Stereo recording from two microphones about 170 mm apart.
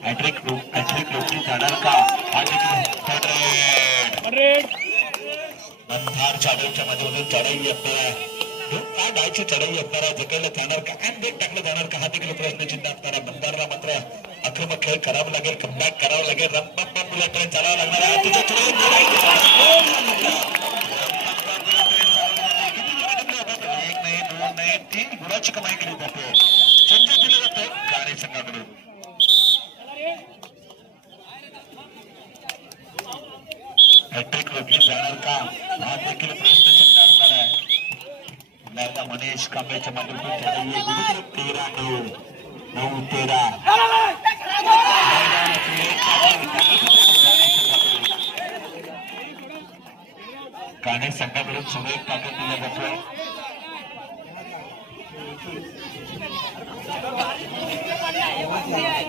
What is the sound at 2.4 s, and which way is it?
Run, 10° left (ahead or behind).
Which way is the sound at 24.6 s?
25° left (ahead or behind).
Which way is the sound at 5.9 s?
55° left (ahead or behind).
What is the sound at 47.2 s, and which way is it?
Fire alarm, 5° left (ahead or behind).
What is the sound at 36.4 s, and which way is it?
Fire alarm, 15° left (ahead or behind).